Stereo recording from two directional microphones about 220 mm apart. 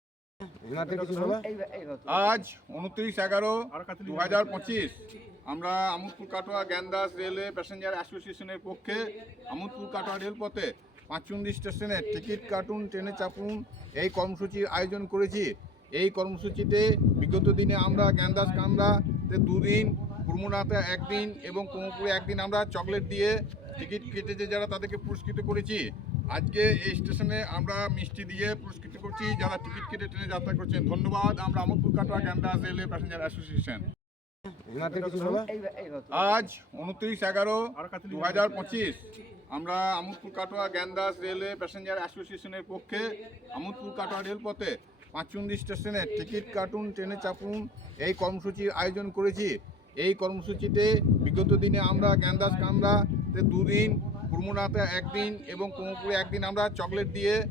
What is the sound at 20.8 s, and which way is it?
Speech, 5° right (ahead or behind).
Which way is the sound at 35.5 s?
Centre (ahead or behind).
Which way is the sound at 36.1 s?
10° right (ahead or behind).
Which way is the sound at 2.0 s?
10° right (ahead or behind).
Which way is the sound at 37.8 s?
5° left (ahead or behind).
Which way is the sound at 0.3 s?
20° left (ahead or behind).